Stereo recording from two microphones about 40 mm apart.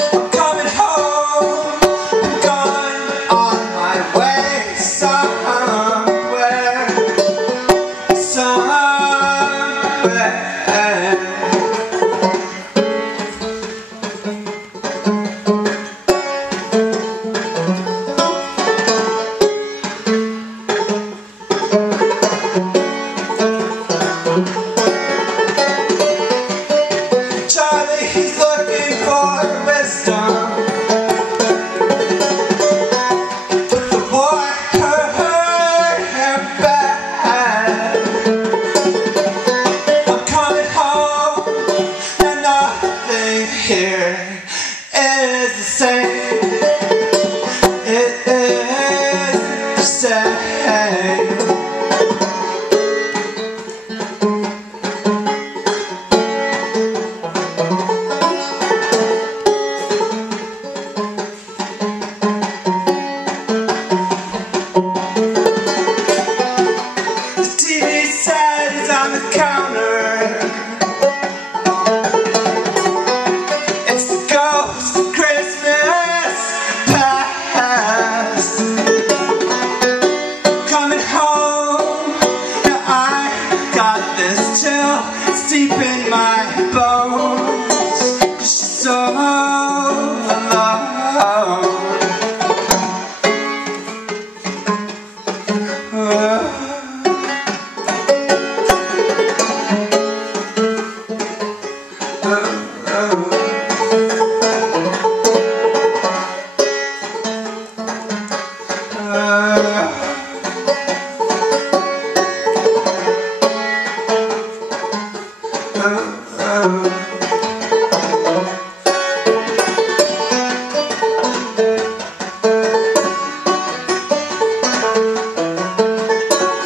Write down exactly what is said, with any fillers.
Here is the same. It is the same. The T V set is on the counter. It's deep in my bones. She's so alone. Uh, uh, uh.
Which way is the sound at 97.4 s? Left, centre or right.
Right.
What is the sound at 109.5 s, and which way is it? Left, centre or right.
Music, right.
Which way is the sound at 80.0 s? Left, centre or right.
Left.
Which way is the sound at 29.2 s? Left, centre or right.
Right.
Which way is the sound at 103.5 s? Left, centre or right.
Right.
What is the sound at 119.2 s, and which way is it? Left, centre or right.
Music, right.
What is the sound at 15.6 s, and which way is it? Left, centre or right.
Music, right.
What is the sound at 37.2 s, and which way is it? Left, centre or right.
Music, right.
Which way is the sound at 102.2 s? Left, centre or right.
Right.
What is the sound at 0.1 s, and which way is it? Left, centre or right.
Music, right.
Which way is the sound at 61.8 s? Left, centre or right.
Right.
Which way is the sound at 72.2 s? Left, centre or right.
Left.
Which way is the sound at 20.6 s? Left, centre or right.
Right.